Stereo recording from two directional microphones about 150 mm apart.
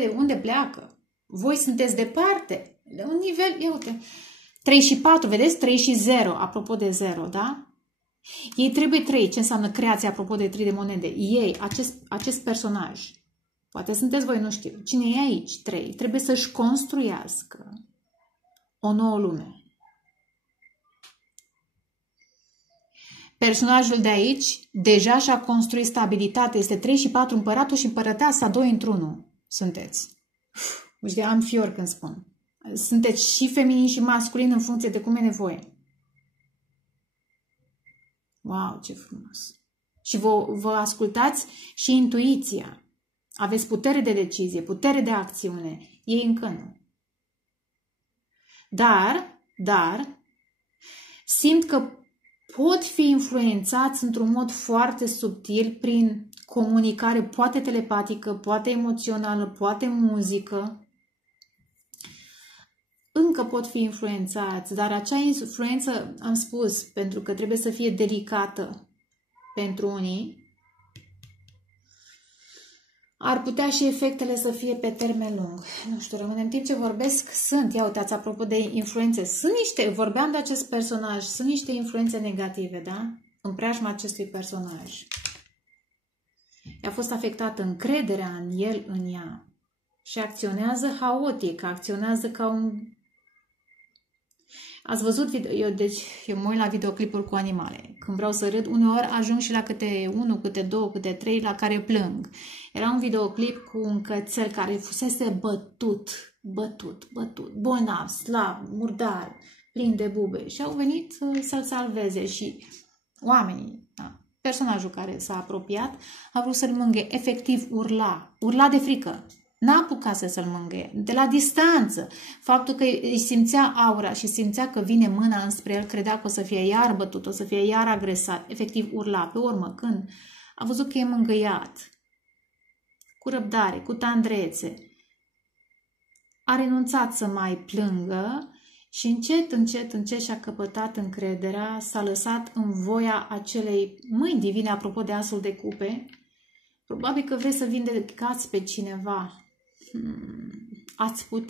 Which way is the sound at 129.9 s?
45° right (ahead or behind).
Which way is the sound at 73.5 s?
35° right (ahead or behind).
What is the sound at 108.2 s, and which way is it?
Speech, 35° right (ahead or behind).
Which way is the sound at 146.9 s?
40° right (ahead or behind).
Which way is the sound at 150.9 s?
40° right (ahead or behind).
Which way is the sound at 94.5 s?
40° right (ahead or behind).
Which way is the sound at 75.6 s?
60° right (ahead or behind).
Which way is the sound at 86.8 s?
40° right (ahead or behind).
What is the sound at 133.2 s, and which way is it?
A woman's voice, 40° right (ahead or behind).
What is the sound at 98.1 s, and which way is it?
A woman's voice, 40° right (ahead or behind).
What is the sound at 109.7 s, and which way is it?
A woman's voice, 35° right (ahead or behind).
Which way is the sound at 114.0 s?
65° right (ahead or behind).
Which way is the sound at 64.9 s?
35° right (ahead or behind).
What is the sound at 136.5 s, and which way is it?
A woman's voice, 45° right (ahead or behind).